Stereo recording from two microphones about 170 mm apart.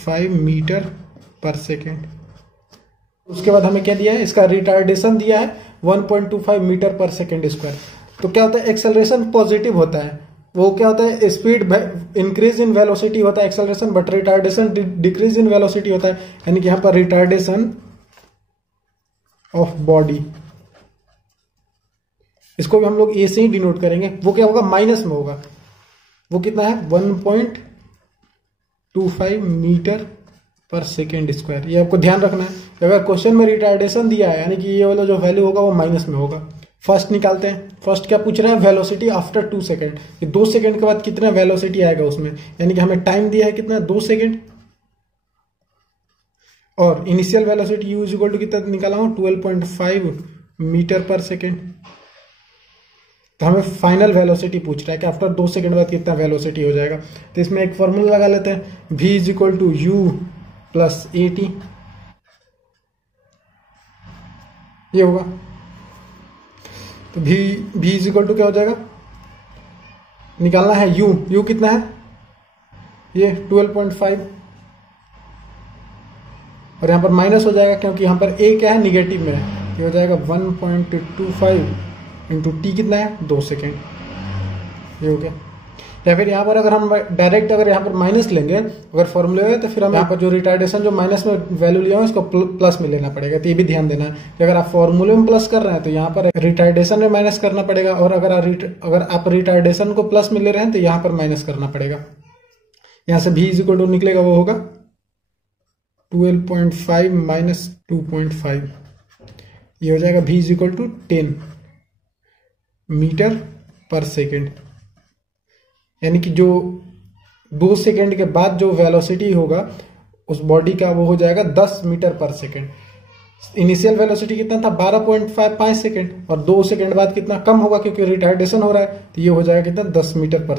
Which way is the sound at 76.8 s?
40° right (ahead or behind).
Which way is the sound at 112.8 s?
40° right (ahead or behind).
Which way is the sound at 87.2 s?
35° right (ahead or behind).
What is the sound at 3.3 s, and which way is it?
Speech, 35° right (ahead or behind).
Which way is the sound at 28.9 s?
30° right (ahead or behind).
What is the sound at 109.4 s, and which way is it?
Speech, 40° right (ahead or behind).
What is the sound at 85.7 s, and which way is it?
Speech, 40° right (ahead or behind).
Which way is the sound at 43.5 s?
40° right (ahead or behind).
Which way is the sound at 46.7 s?
35° right (ahead or behind).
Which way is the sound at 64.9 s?
35° right (ahead or behind).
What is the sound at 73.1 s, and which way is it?
A man's voice, 35° right (ahead or behind).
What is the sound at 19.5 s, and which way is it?
Speech, 35° right (ahead or behind).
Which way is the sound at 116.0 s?
40° right (ahead or behind).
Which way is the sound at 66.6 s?
35° right (ahead or behind).